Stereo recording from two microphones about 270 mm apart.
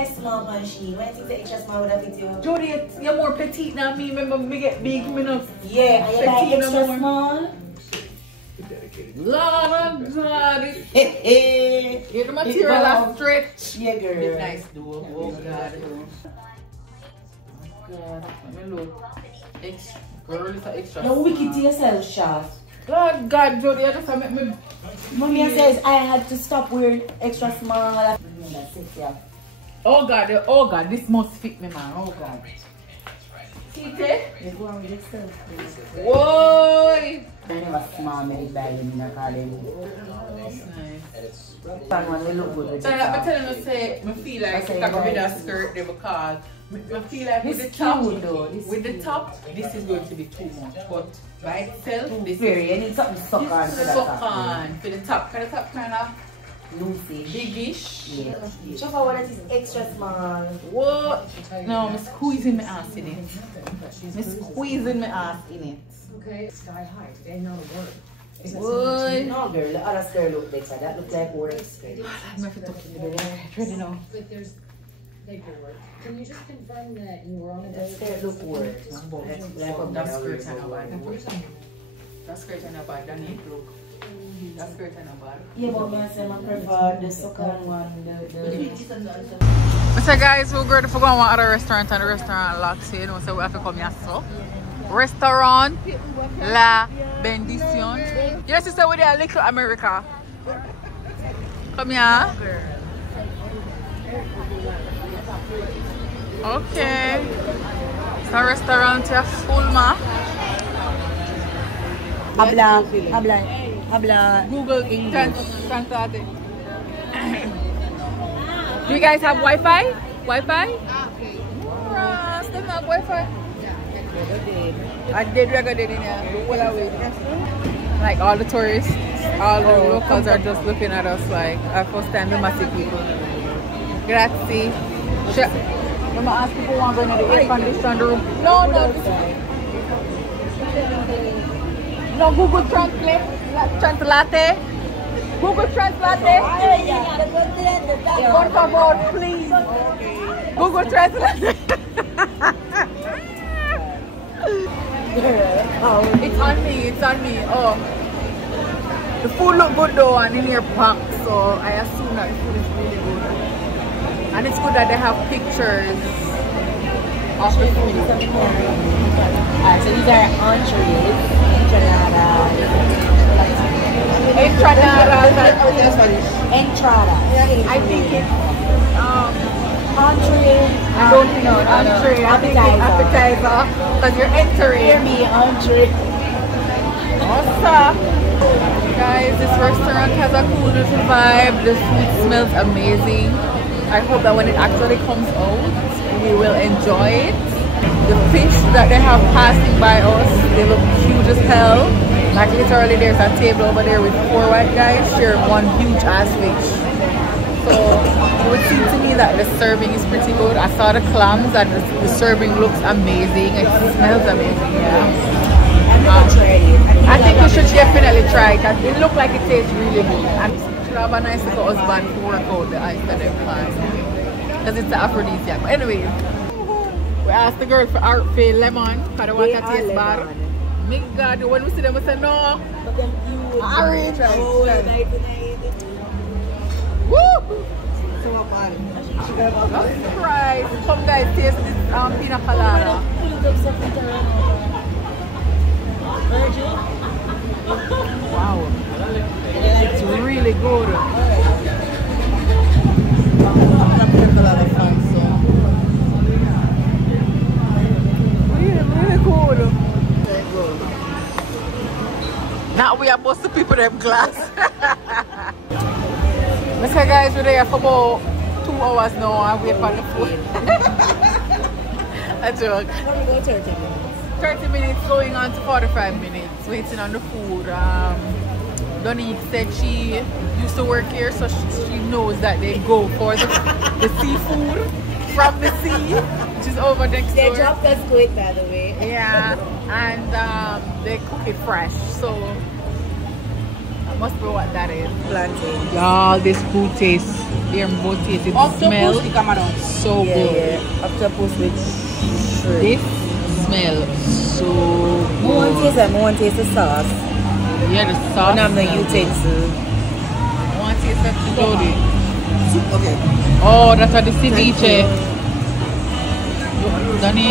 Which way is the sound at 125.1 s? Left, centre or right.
Centre.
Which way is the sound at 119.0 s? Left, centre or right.
Centre.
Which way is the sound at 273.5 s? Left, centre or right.
Left.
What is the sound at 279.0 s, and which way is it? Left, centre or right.
Speech, centre.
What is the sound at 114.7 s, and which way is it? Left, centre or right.
Speech, centre.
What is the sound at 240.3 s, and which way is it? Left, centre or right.
Speech, centre.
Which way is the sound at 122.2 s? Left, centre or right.
Centre.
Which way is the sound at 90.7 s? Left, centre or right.
Centre.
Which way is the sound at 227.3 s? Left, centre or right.
Right.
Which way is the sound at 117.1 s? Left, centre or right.
Centre.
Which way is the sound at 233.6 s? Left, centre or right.
Centre.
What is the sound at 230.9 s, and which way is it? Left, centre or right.
Speech, right.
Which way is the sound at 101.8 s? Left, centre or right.
Centre.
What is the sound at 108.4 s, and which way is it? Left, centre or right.
Speech, centre.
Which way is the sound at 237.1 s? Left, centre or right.
Centre.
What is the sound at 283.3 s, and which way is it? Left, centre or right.
Speech, left.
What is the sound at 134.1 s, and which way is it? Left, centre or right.
Speech, centre.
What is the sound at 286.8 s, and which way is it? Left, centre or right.
Speech, centre.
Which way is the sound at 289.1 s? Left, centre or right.
Centre.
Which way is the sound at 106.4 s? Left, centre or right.
Centre.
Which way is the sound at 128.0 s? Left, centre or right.
Centre.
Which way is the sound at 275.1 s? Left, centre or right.
Centre.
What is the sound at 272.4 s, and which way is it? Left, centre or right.
Speech, centre.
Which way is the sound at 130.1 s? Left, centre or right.
Centre.